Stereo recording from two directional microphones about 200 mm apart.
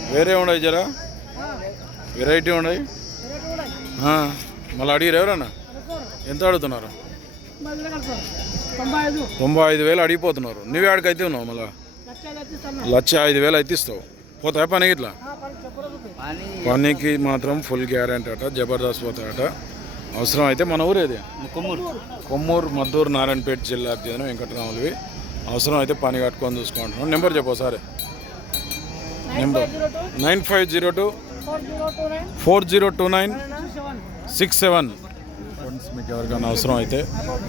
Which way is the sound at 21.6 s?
35° right (ahead or behind).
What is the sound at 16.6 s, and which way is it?
Speech, centre (ahead or behind).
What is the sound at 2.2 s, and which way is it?
Speech, centre (ahead or behind).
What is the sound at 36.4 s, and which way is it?
Speech, centre (ahead or behind).